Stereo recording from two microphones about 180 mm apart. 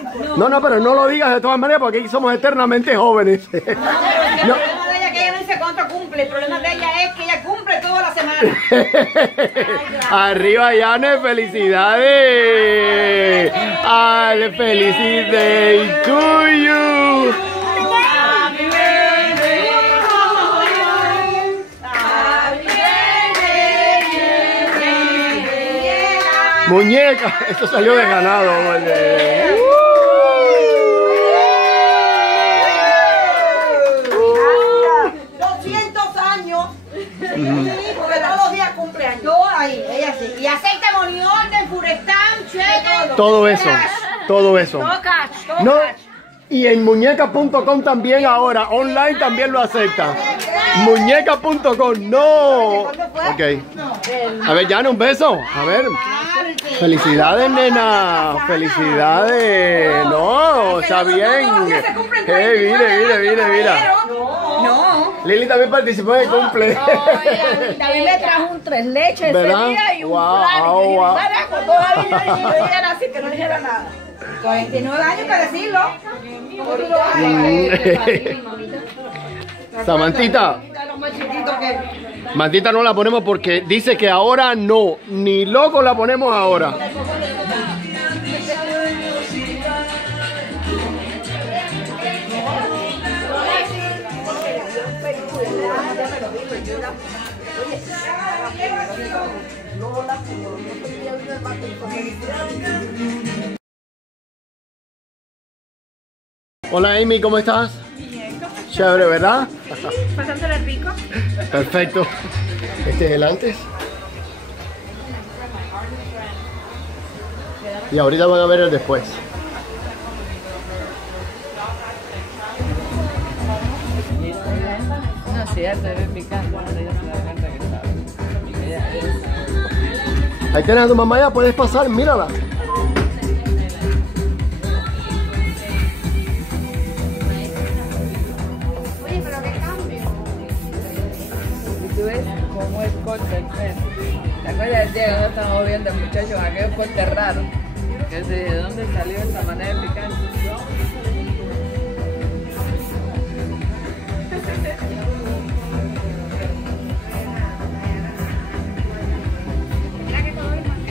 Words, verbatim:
No, no, pero no lo digas de todas maneras porque aquí somos eternamente jóvenes. No, pero el no. problema de ella es que ella no dice cuánto cumple. El problema de ella es que ella cumple toda la semana. Ay, arriba, Yane, felicidades. Ay, felicidades to you. Happy birthday. Happy birthday. Muñeca, esto salió de ganado, vale. Sí, porque todos los días cumpleaños. Todo ahí, ella sí. Y aceite moniol, de Furestán, cheque. Todo eso, todo eso. Todo cash, todo no, cash. Y en muñeca punto com también ahora, online también lo acepta. muñeca punto com, no. Ok. A ver, Yana, un beso. A ver. Felicidades, nena. Felicidades. No, está bien. Eh, mire, mire, mire, mira. No. Lili también participó en el cumple. Oh, también me trajo un tres leches ese día y un wow, plan. Oh, y wow. Carajo, todavía yo dije así que no dijera nada. cuarenta y nueve años para decirlo. ¿Cómo tú lo vas a hacer? Samantita. Mantita no la ponemos porque dice que ahora no. Ni loco la ponemos ahora. Hola Amy, ¿cómo estás? Bien, ¿cómo estás? Chévere, ¿verdad? Sí, pasándole rico. Perfecto. Este es el antes. Y ahorita van a ver el después. No, si ella te ve picando, ella se da cuenta que sabe. Ahí tienes a tu mamá, ya puedes pasar, mírala. Oye, pero qué cambio. Y tú ves cómo es corte el pelo. ¿Te acuerdas del día que nosotros estábamos viendo el muchacho en aquel corte raro? Que es de dónde salió esa manera de picar.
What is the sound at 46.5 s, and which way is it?
Speech, 15° left (ahead or behind).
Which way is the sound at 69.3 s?
30° left (ahead or behind).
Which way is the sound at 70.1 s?
30° left (ahead or behind).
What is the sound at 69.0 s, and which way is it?
A man's voice, 10° left (ahead or behind).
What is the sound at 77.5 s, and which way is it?
Speech, 5° left (ahead or behind).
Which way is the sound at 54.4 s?
Centre (ahead or behind).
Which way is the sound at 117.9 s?
35° left (ahead or behind).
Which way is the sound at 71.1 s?
Centre (ahead or behind).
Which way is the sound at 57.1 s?
10° right (ahead or behind).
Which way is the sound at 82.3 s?
5° right (ahead or behind).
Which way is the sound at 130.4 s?
10° left (ahead or behind).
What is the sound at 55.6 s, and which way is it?
Speech, 15° right (ahead or behind).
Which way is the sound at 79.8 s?
Centre (ahead or behind).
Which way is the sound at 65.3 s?
15° left (ahead or behind).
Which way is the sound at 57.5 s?
5° left (ahead or behind).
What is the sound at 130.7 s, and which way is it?
Speech, 25° left (ahead or behind).